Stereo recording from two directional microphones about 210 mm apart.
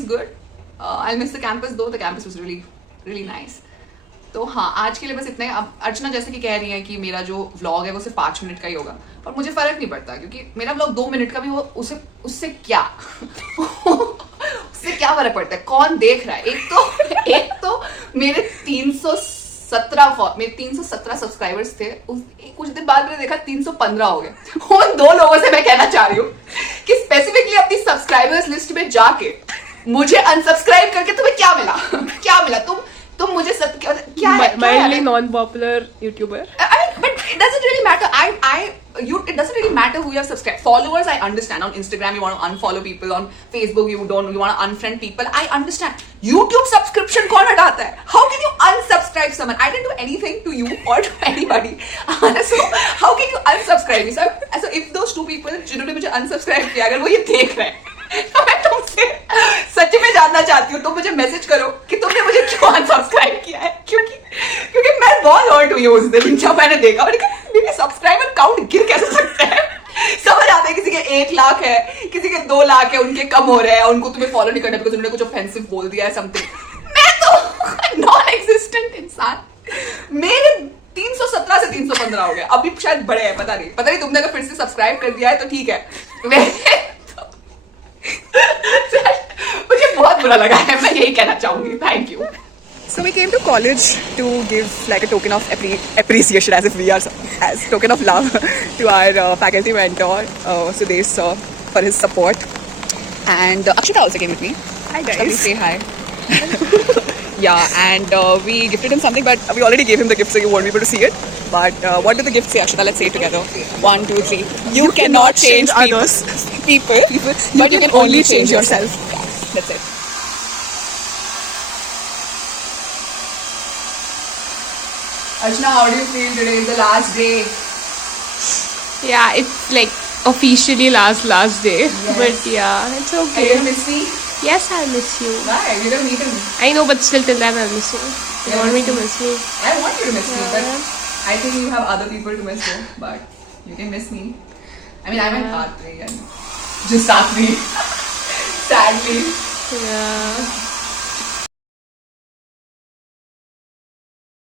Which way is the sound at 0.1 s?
Centre (ahead or behind).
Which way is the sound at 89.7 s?
Centre (ahead or behind).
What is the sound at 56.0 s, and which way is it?
A woman's voice, 5° right (ahead or behind).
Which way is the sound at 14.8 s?
Centre (ahead or behind).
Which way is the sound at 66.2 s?
Centre (ahead or behind).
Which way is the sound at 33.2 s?
5° right (ahead or behind).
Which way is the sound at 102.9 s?
20° left (ahead or behind).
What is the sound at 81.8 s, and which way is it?
Speech, 5° right (ahead or behind).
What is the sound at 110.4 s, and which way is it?
Speech, 5° left (ahead or behind).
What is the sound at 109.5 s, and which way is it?
Speech, 10° left (ahead or behind).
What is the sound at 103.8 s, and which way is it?
Speech, 35° left (ahead or behind).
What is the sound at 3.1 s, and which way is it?
A woman's voice, centre (ahead or behind).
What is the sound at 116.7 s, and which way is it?
Speech, 30° left (ahead or behind).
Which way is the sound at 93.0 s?
15° left (ahead or behind).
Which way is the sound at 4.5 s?
Centre (ahead or behind).